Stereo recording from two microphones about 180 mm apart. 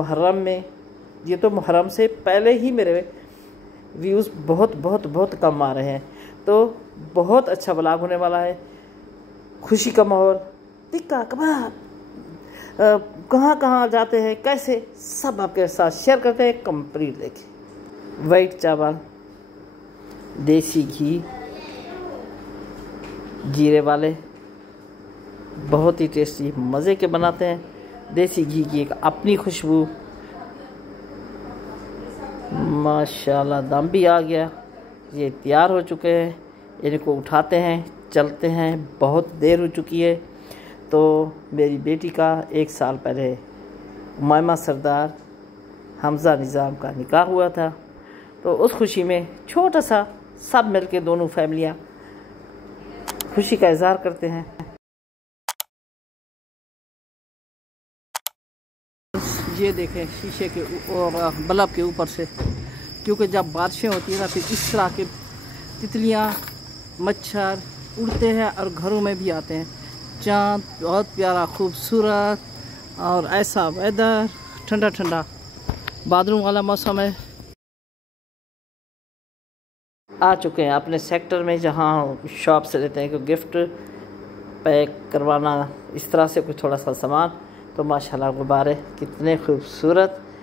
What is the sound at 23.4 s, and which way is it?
Speech, 10° left (ahead or behind).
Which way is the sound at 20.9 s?
10° left (ahead or behind).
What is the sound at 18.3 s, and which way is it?
Speech, 15° left (ahead or behind).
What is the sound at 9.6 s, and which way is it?
Speech, 15° left (ahead or behind).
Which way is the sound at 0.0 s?
15° left (ahead or behind).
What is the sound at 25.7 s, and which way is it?
Speech, 5° left (ahead or behind).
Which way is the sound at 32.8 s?
5° left (ahead or behind).